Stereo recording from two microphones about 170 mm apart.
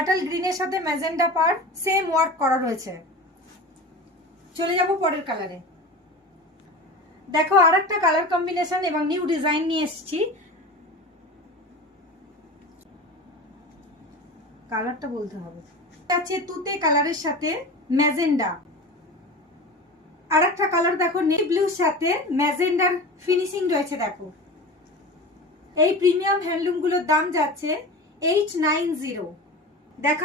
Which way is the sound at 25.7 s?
20° right (ahead or behind).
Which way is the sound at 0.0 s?
20° right (ahead or behind).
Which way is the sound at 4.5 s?
30° right (ahead or behind).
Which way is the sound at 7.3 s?
25° right (ahead or behind).